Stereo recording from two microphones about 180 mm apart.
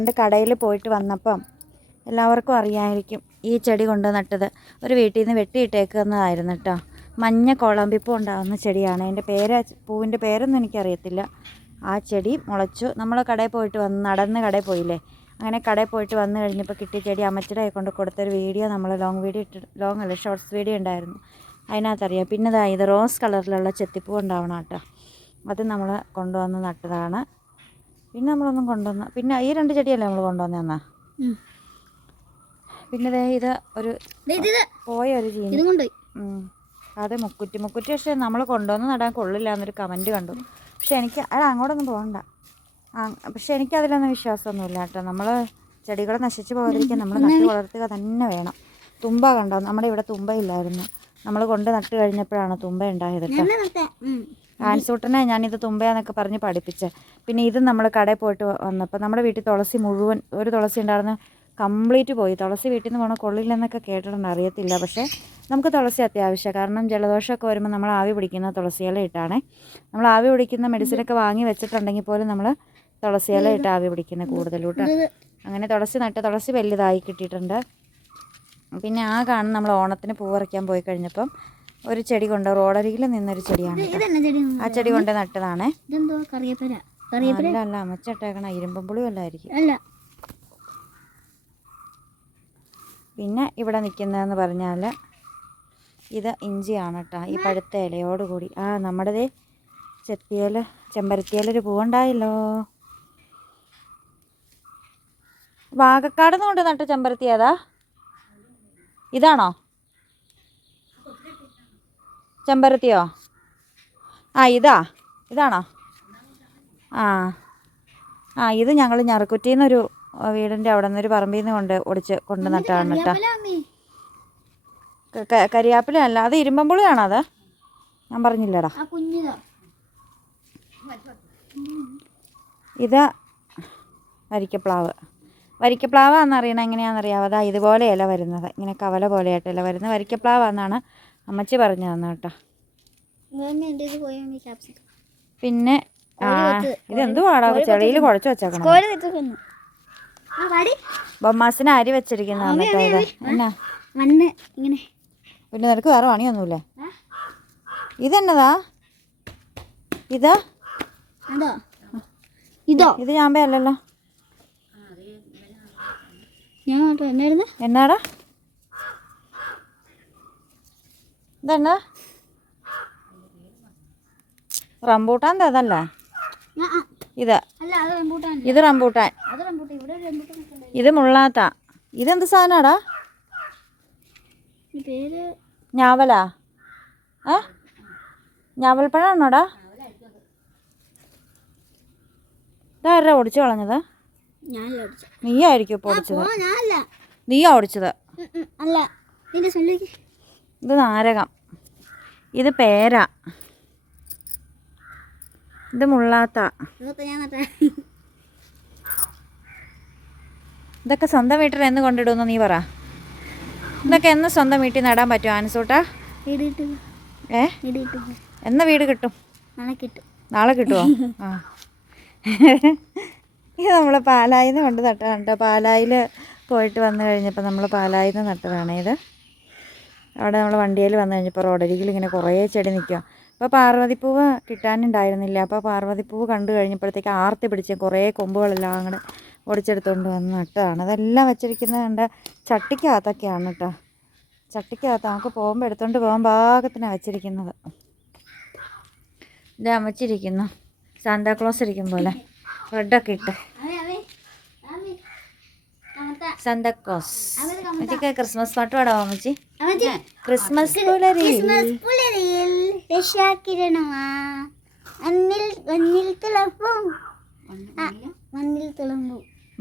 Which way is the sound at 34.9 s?
10° left (ahead or behind).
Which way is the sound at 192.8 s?
5° left (ahead or behind).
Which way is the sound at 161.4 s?
70° right (ahead or behind).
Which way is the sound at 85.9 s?
55° right (ahead or behind).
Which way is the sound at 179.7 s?
45° right (ahead or behind).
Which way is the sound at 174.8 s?
5° left (ahead or behind).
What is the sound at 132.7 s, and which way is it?
Dog, 15° left (ahead or behind).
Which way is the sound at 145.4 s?
Centre (ahead or behind).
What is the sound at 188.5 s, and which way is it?
A woman's voice, 10° right (ahead or behind).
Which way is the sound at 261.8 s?
60° left (ahead or behind).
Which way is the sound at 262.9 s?
25° left (ahead or behind).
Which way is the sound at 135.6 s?
10° left (ahead or behind).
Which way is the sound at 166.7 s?
30° right (ahead or behind).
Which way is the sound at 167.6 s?
10° left (ahead or behind).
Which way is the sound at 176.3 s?
70° right (ahead or behind).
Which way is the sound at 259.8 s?
Centre (ahead or behind).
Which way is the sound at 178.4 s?
5° left (ahead or behind).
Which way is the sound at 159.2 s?
65° right (ahead or behind).